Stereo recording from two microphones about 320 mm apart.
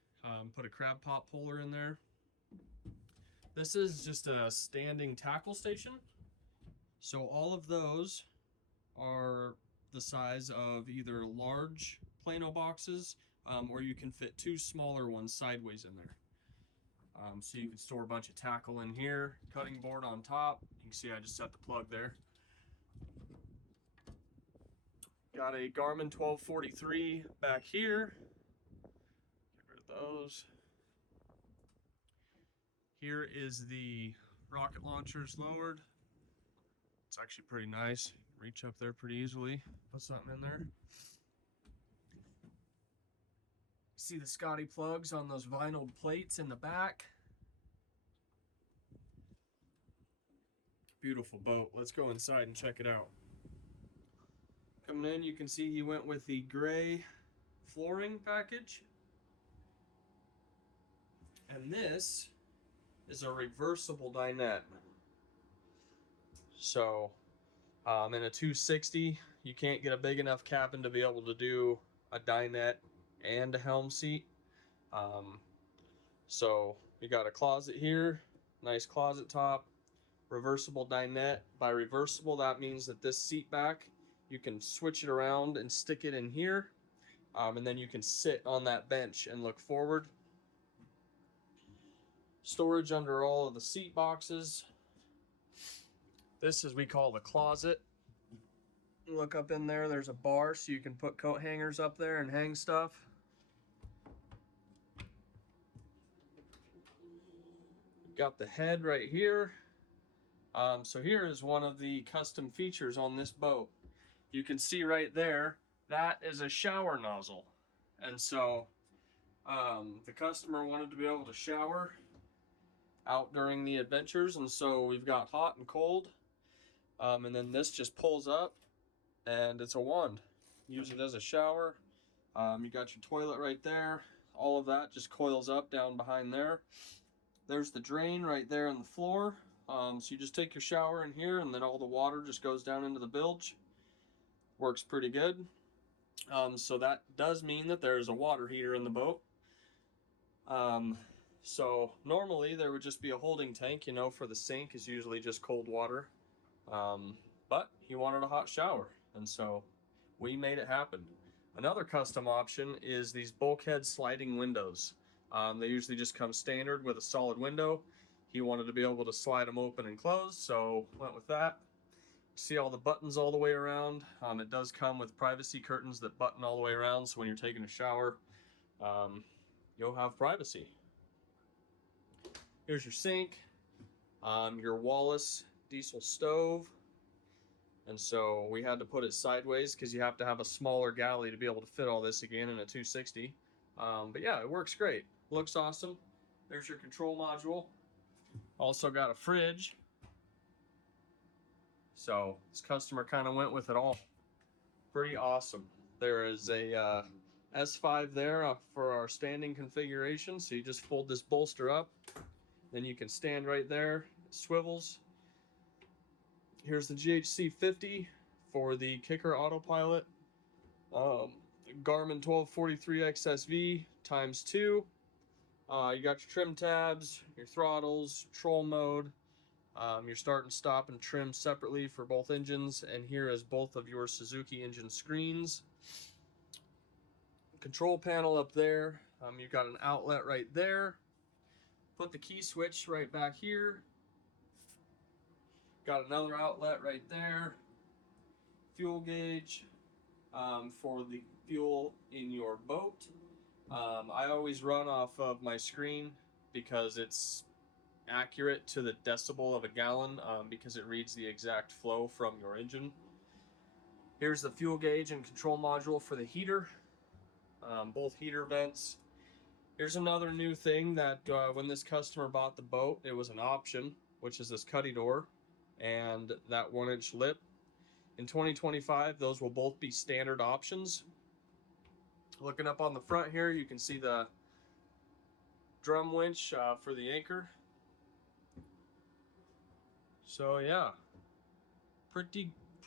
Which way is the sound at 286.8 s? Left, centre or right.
Left.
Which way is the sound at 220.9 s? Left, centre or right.
Centre.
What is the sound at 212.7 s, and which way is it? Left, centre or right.
Speech, left.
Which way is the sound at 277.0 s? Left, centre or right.
Centre.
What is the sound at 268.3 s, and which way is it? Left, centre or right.
Speech, centre.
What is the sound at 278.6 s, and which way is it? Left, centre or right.
Speech, left.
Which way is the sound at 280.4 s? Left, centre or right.
Centre.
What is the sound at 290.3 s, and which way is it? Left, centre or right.
Speech, left.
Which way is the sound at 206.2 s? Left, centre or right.
Left.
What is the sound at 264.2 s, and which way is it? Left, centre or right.
Speech, centre.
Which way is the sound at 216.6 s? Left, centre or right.
Centre.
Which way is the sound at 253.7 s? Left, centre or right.
Centre.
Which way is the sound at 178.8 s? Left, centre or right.
Left.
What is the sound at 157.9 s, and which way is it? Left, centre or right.
Speech, centre.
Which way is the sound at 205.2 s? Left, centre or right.
Centre.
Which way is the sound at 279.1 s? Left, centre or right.
Centre.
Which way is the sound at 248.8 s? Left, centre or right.
Centre.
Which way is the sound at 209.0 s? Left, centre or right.
Left.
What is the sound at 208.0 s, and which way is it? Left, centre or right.
Speech, centre.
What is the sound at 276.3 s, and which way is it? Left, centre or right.
Speech, left.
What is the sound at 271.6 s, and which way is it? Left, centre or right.
Speech, centre.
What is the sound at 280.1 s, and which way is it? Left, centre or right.
Speech, left.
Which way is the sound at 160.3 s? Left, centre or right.
Centre.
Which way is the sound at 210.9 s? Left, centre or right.
Centre.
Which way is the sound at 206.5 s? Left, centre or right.
Centre.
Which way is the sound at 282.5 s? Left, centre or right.
Centre.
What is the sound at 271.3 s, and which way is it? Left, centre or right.
Speech, left.